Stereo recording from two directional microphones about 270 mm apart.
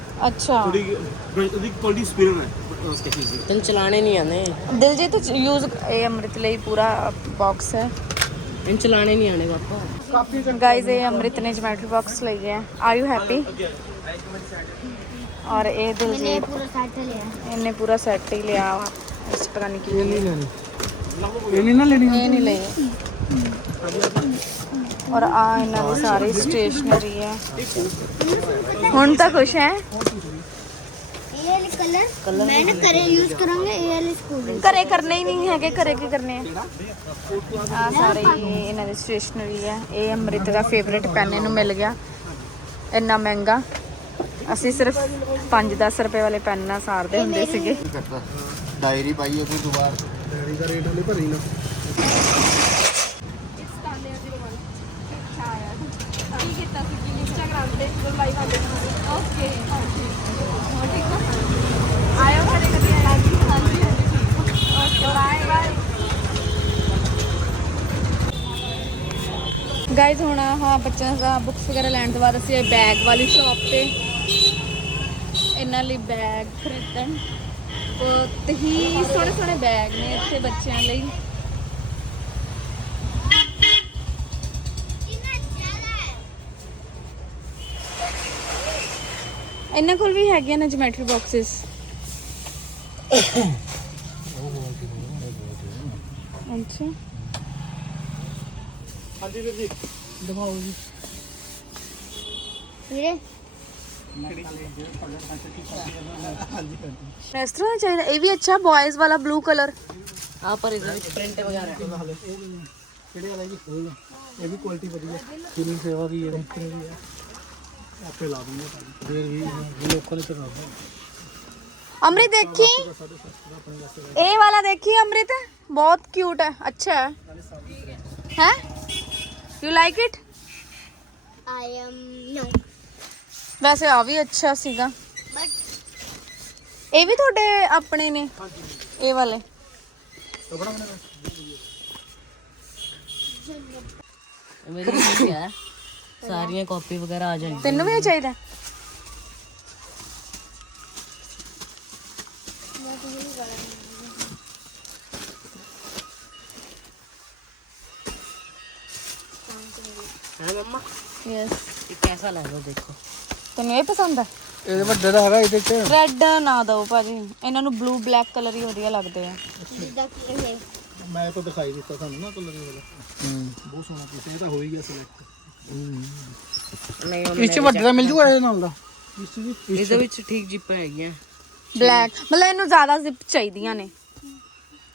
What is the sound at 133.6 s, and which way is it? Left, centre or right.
Speech, centre.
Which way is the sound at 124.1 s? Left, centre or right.
Centre.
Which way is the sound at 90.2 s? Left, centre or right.
Right.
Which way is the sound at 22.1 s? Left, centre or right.
Centre.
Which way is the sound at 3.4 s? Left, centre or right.
Left.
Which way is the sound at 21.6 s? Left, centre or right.
Centre.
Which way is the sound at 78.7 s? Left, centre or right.
Centre.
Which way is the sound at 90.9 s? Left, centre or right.
Centre.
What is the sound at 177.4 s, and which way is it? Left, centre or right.
Speech, centre.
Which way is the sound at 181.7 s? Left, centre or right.
Centre.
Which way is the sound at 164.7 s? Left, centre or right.
Centre.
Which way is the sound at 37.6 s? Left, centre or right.
Centre.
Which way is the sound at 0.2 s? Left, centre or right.
Right.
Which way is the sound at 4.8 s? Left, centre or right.
Right.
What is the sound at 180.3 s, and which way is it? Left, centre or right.
Speech, right.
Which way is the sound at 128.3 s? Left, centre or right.
Centre.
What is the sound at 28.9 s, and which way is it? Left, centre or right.
Speech, centre.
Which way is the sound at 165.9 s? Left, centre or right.
Right.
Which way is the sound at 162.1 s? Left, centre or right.
Right.